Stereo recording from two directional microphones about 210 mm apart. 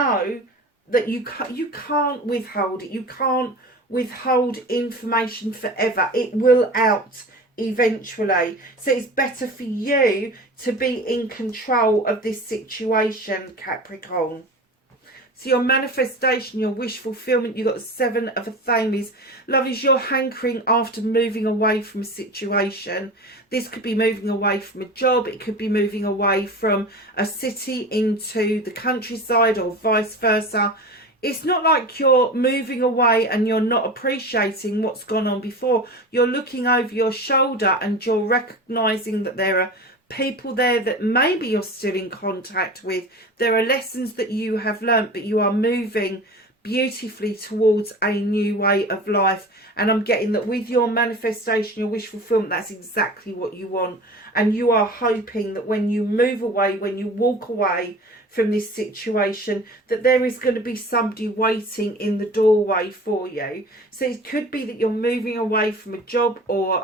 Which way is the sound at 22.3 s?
45° left (ahead or behind).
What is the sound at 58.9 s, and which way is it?
Speech, 45° left (ahead or behind).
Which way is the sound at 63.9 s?
45° left (ahead or behind).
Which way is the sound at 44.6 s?
50° left (ahead or behind).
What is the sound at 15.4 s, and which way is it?
Speech, 50° left (ahead or behind).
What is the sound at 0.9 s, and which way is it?
Speech, 45° left (ahead or behind).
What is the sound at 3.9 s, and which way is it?
A woman's voice, 45° left (ahead or behind).